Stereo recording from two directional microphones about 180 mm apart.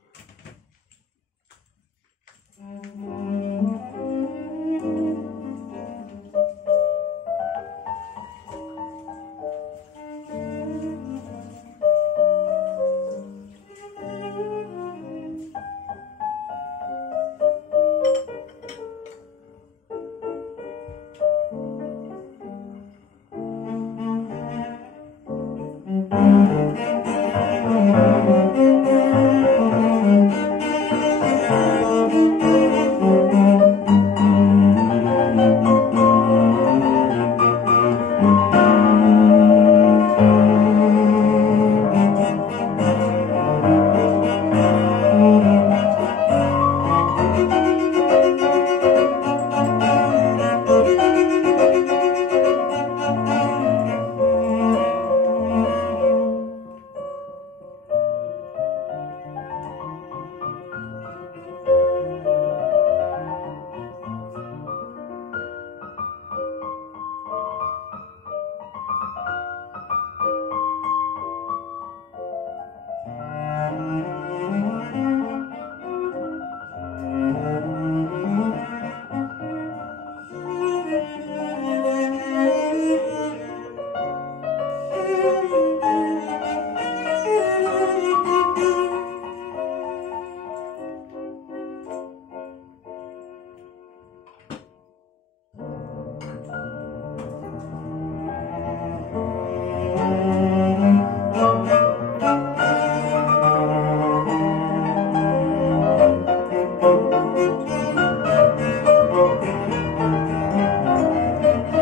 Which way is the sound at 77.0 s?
40° left (ahead or behind).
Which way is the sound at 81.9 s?
35° left (ahead or behind).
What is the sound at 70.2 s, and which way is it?
Music, 40° left (ahead or behind).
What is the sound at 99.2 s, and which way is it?
Music, 35° left (ahead or behind).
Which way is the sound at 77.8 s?
35° left (ahead or behind).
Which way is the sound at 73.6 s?
40° left (ahead or behind).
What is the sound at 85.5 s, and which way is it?
Music, 35° left (ahead or behind).